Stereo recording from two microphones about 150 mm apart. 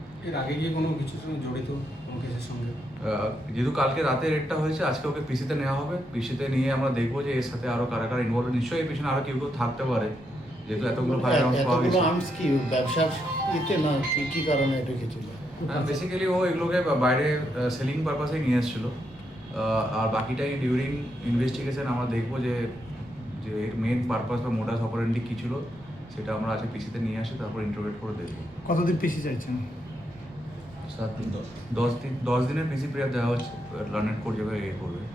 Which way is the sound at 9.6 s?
Centre (ahead or behind).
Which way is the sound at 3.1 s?
Centre (ahead or behind).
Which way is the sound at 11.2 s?
Centre (ahead or behind).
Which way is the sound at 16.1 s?
5° right (ahead or behind).